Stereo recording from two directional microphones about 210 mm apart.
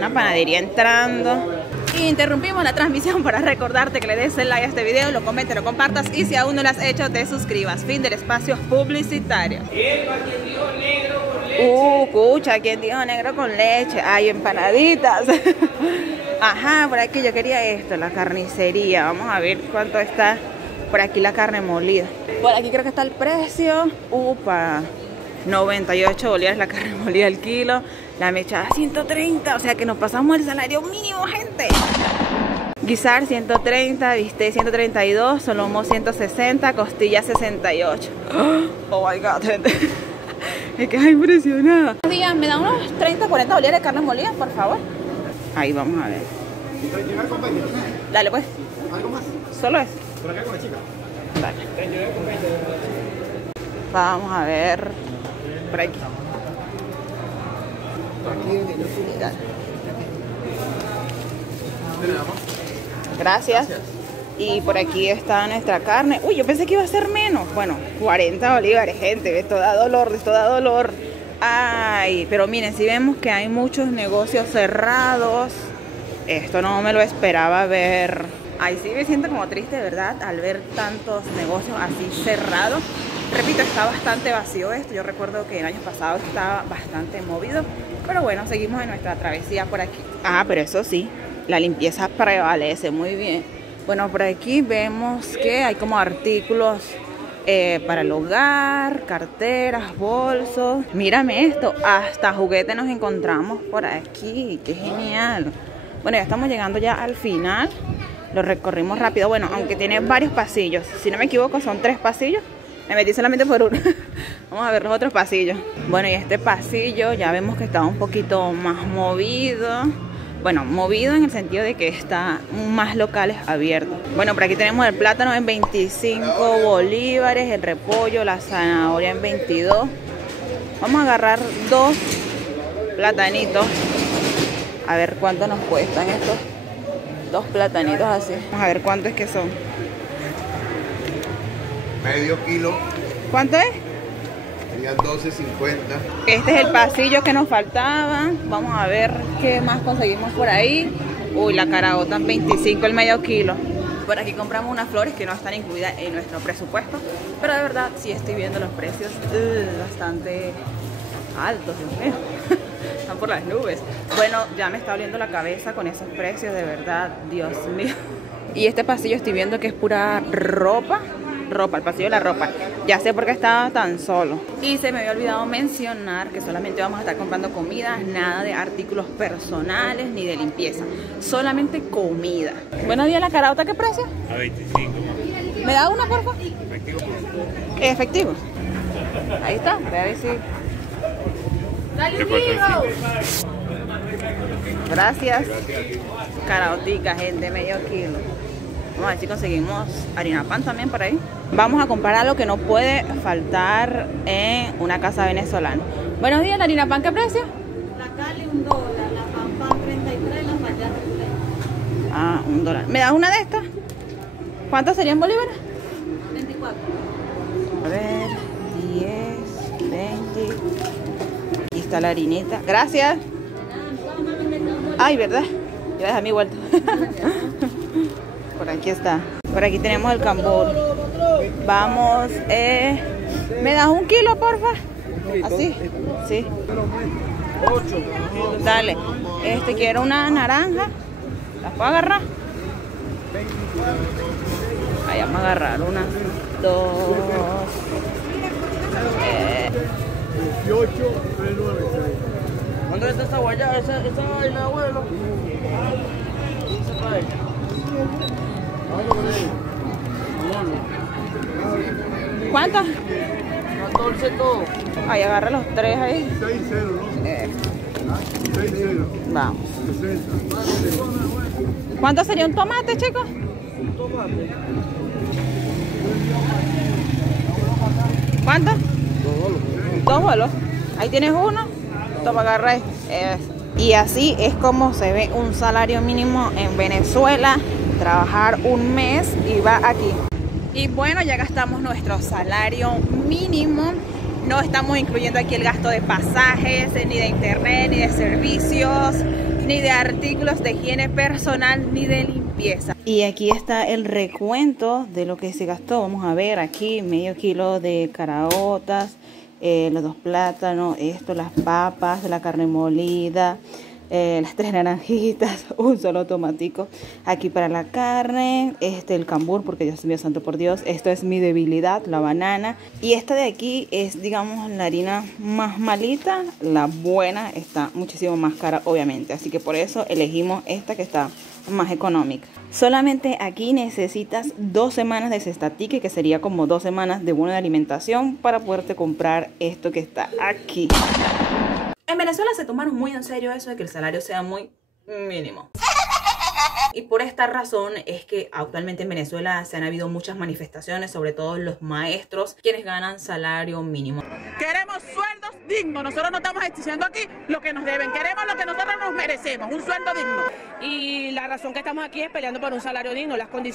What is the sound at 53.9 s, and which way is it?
Speech, 5° right (ahead or behind).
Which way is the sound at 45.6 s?
5° right (ahead or behind).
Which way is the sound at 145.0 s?
Centre (ahead or behind).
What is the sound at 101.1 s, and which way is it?
A woman's voice, 5° right (ahead or behind).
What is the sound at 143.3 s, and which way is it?
Speech, 15° left (ahead or behind).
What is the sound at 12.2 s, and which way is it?
Speech, centre (ahead or behind).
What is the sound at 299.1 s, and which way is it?
Speech, 40° left (ahead or behind).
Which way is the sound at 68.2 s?
Centre (ahead or behind).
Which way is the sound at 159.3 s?
10° right (ahead or behind).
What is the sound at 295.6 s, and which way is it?
Speech, centre (ahead or behind).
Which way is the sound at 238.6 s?
Centre (ahead or behind).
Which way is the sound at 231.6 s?
10° right (ahead or behind).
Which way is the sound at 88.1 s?
5° right (ahead or behind).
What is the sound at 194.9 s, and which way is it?
Speech, 15° left (ahead or behind).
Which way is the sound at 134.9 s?
5° right (ahead or behind).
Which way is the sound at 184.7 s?
Centre (ahead or behind).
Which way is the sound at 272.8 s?
5° right (ahead or behind).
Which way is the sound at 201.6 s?
5° left (ahead or behind).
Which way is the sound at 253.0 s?
45° left (ahead or behind).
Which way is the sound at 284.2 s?
30° right (ahead or behind).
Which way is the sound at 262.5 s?
10° left (ahead or behind).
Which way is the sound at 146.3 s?
5° right (ahead or behind).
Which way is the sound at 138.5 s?
15° left (ahead or behind).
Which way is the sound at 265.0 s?
5° right (ahead or behind).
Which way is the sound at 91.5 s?
Centre (ahead or behind).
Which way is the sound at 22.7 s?
15° right (ahead or behind).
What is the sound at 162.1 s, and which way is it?
A woman's voice, 10° right (ahead or behind).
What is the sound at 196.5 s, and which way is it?
A woman's voice, 5° right (ahead or behind).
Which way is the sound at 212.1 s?
5° right (ahead or behind).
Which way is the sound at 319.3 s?
15° left (ahead or behind).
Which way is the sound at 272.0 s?
5° right (ahead or behind).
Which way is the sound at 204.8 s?
Centre (ahead or behind).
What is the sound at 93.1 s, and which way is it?
A woman's voice, 20° right (ahead or behind).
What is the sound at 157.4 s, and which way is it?
Speech, 5° right (ahead or behind).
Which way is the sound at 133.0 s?
Centre (ahead or behind).